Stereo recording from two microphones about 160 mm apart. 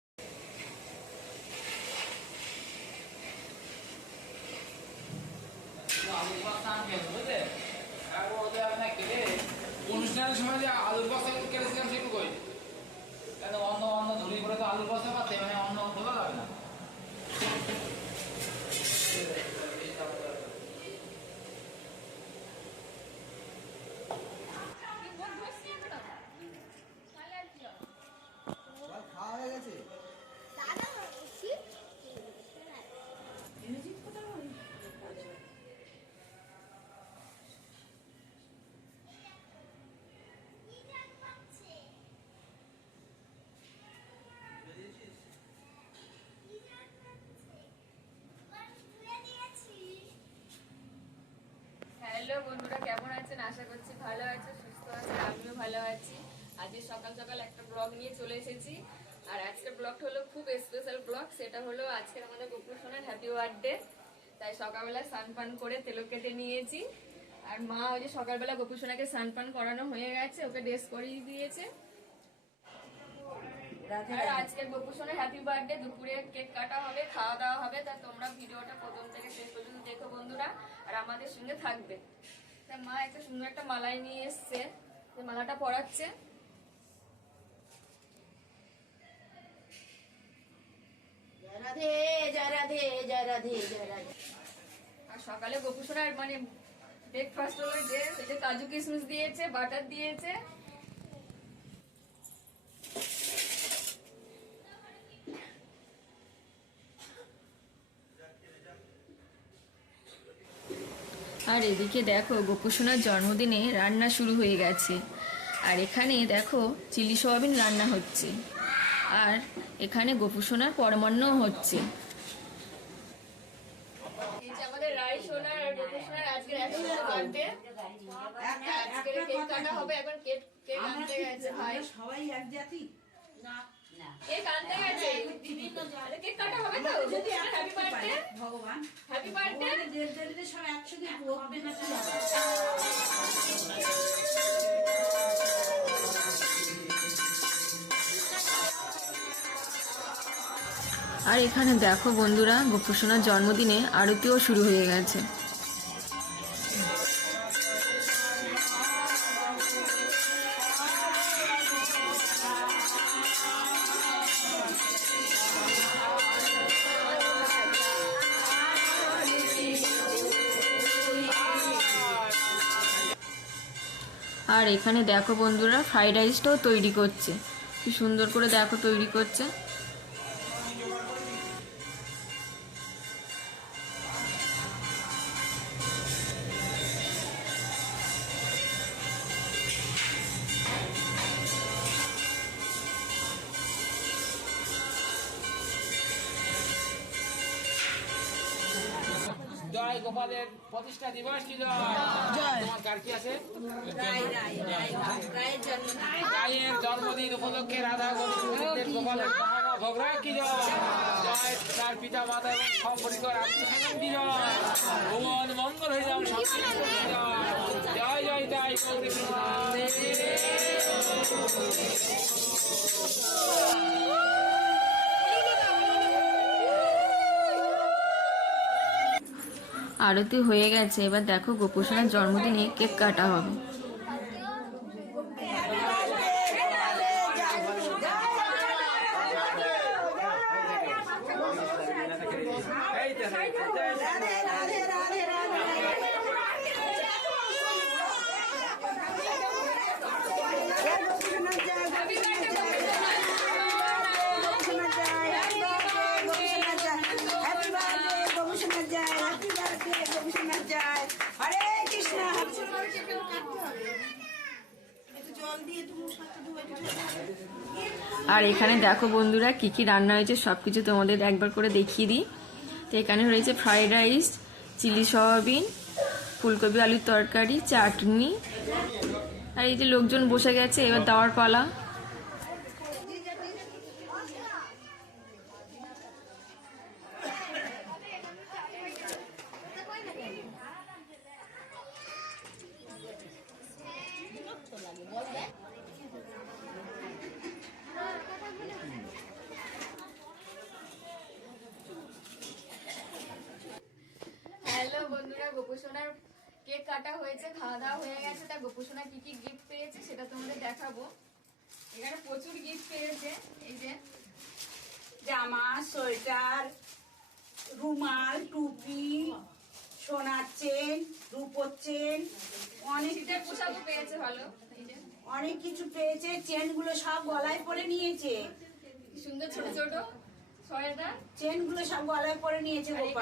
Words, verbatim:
আলুর বস্তা আনবেন বুঝলে এখন ওদের আপনার কেটে অনুষ্ঠানের সময় যে আলুর বস্তা কেটেছিলাম সেটু কই কেন অন্য অন্য ধুলি করে তো আলুর বস্তা পাতে মানে অন্য খোলা যাবে না খাওয়া হয়ে গেছে হ্যালো বন্ধুরা, কেমন আছেন? আশা করছি ভালো আছে, সুস্থ আছে, আমিও ভালো আছি। আজকে সকাল সকাল একটা ব্লগ নিয়ে চলে এসেছি। আর আজকের ব্লগটা হলো খুব স্পেশাল ব্লগ। সেটা হলো আজকের আমাদের গোপুর সোনার হ্যাপি বার্থডে। তাই সকালবেলা স্নান পান করে তেলক কেটে নিয়েছি। আর মা ওই যে সকালবেলা গোপুর সোনাকে স্নান পান করানো হয়ে গেছে, ওকে ড্রেস করিয়ে দিয়েছে। আর আজকে গোপুর সোনার হ্যাপি বার্থডে, দুপুরে কেক কাটা হবে, খাওয়া দাওয়া হবে। তা তোমরা ভিডিওটা প্রথম থেকে শেষ পর্যন্ত দেখো বন্ধুরা, আর আমাদের সঙ্গে থাকবে। তা মা একটা সুন্দর একটা মালাই নিয়ে এসছে, যে মালাটা পরাচ্ছে। আর সকালে গোপুর সোনার মানে ব্রেকফাস্ট হলো যে কাজু কিশমিশ দিয়েছে, বাটার দিয়েছে। আর এদিকে দেখো গোপুর সোনার জন্মদিনে রান্না শুরু হয়ে গেছে। আর এখানে দেখো চিলি সোয়াবিন রান্না হচ্ছে, আর এখানে গোপুর সোনার পরমান্নও হচ্ছে। এই যে আমাদের রাই সোনার আর গোপুর সোনার আজকের একসাথে বার্থডে, আজকের কেক কাটা হবে। এখন কেক কেক আনতে গেছে ভাই, সবাই এক জাতি না না কেক আনতে গেছে বিভিন্ন জায়গায় কেক কাটা হবে। তো যদি হ্যাপি বার্থডে ভগবান হ্যাপি বার্থডে জেল জেলে সব একসাথে হবে না কি আর এখানে দেখো বন্ধুরা গোপুর সোনার জন্মদিনে আরতিও শুরু হয়ে গেছে। আর এখানে দেখো বন্ধুরা ফ্রাইড রাইসটাও তৈরি করছে, কি সুন্দর করে দেখো তৈরি করছে। জয় গোপালের প্রতিষ্ঠা দিবস কি জয়। তোমার কার কি আছে? রায়ের জন্মদিন উপলক্ষে রাধা গোবিন্দের গোপালের ভোগ রাখ কি জয়। জয় তার পিতা মাতা এবং সব পরিবার আত্মীয় কি জয়। ভুবন মঙ্গল হয়ে যাও সব জয় জয় তাই গৌরী আরতি হয়ে গেছে। এবার দেখো গোপুসোনার জন্মদিনে কেক কাটা হবে। হরে কৃষ্ণ আর এখানে দেখো বন্ধুরা কি কি রান্না হয়েছে সবকিছু তোমাদের একবার করে দেখিয়ে দিই। তো এখানে রয়েছে ফ্রাইড রাইস, চিলি সয়াবিন, ফুলকপি আলুর তরকারি, চাটনি, আর এই যে লোকজন বসে গেছে এবার দেওয়ার পালা। হ্যালো বন্ধুরা, গোপুসোনার কেক কাটা হয়েছে, খাওয়া দাওয়া হয়ে গেছে। তা গোপুসোনা কি কি গিফট পেয়েছে সেটা তোমাদের দেখাবো। এখানে প্রচুর গিফট পেয়েছে, এই যে জামা, সোয়েটার, রুমাল, টুপি, সোনার চেন, রূপোর চেন, অনেক পোশাকও পেয়েছে। ভালো অনেক কিছু পেয়েছে। চেন গুলো সব গলায় পরে নিয়েছে, সুন্দর ছোট ছোট সোয়েটার চেন গুলো সব গলায় পরে নিয়েছে।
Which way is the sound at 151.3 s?
20° left (ahead or behind).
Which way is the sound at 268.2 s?
15° left (ahead or behind).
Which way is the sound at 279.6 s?
15° left (ahead or behind).